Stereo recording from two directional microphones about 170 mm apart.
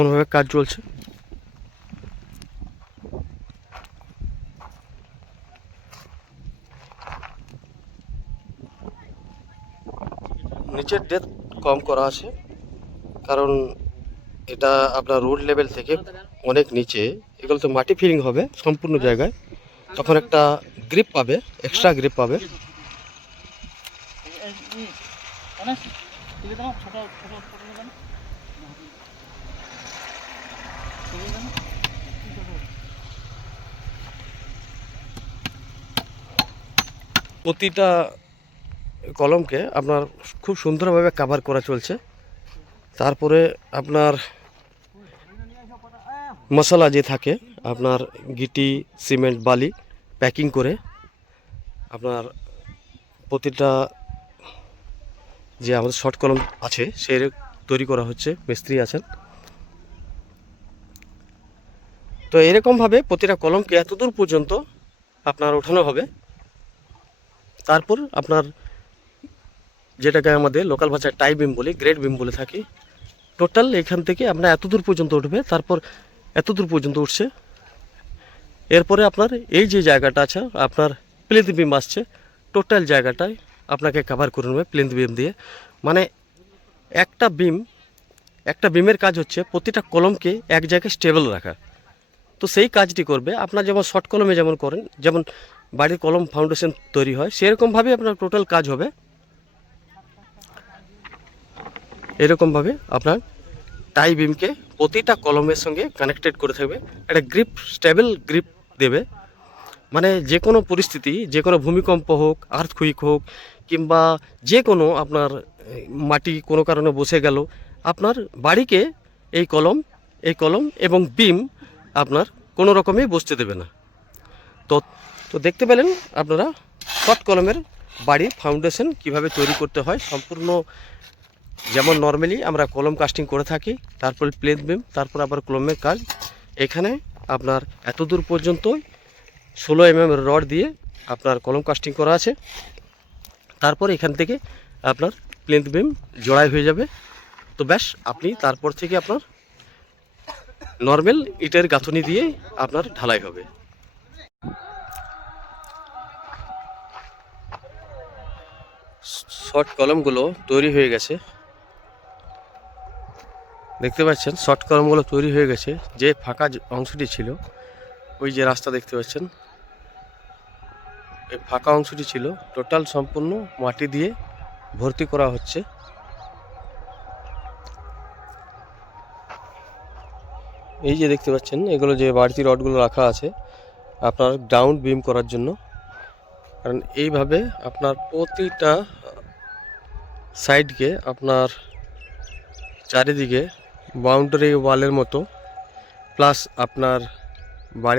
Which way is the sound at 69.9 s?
5° left (ahead or behind).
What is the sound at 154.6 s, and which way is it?
Music, 50° right (ahead or behind).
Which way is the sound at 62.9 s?
Centre (ahead or behind).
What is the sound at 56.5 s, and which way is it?
Speech, 5° left (ahead or behind).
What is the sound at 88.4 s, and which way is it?
A man's voice, centre (ahead or behind).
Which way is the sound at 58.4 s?
15° left (ahead or behind).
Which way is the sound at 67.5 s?
10° left (ahead or behind).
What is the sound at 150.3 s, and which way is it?
A man's voice, 15° left (ahead or behind).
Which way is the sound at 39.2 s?
5° left (ahead or behind).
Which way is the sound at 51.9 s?
5° left (ahead or behind).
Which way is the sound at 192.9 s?
5° left (ahead or behind).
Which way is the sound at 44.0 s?
5° left (ahead or behind).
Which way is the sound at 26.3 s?
25° right (ahead or behind).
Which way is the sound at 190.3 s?
5° left (ahead or behind).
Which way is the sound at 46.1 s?
Centre (ahead or behind).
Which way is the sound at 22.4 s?
55° right (ahead or behind).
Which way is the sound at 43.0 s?
Centre (ahead or behind).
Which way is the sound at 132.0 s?
Centre (ahead or behind).